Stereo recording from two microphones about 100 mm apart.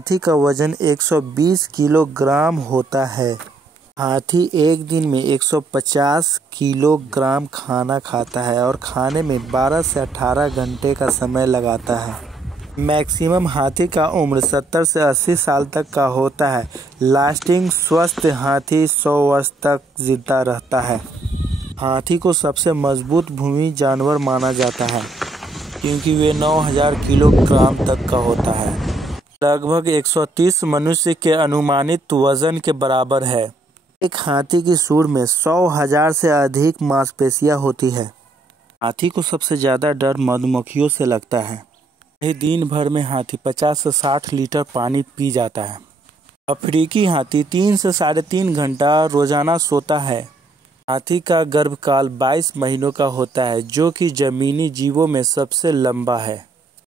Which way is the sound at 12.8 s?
50° right (ahead or behind).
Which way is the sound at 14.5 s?
35° right (ahead or behind).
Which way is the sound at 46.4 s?
60° right (ahead or behind).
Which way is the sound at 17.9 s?
20° right (ahead or behind).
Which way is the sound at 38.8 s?
55° right (ahead or behind).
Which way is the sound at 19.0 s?
25° right (ahead or behind).